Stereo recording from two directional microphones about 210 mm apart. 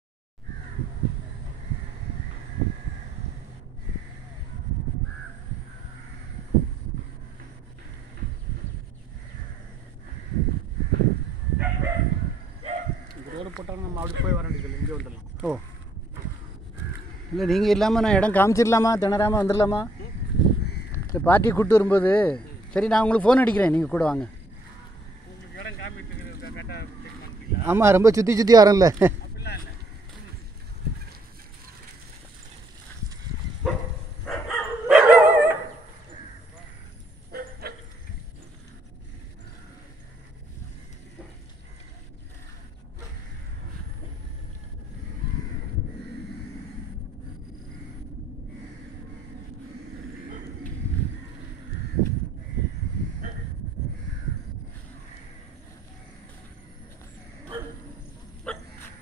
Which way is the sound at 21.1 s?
10° left (ahead or behind).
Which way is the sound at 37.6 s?
50° right (ahead or behind).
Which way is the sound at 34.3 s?
Centre (ahead or behind).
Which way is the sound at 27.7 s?
15° right (ahead or behind).